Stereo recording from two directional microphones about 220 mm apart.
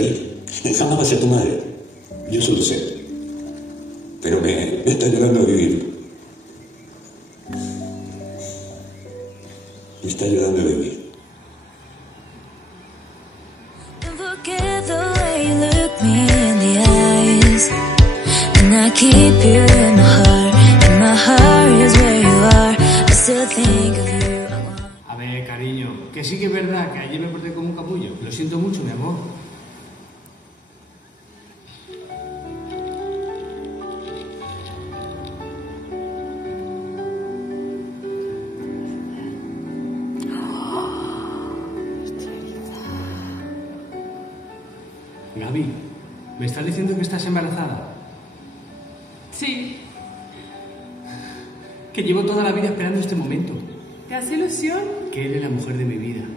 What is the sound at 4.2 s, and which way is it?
A man's voice, 45° left (ahead or behind).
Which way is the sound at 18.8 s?
Centre (ahead or behind).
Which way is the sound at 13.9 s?
Centre (ahead or behind).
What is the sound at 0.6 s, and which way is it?
A man's voice, 40° left (ahead or behind).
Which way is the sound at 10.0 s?
50° left (ahead or behind).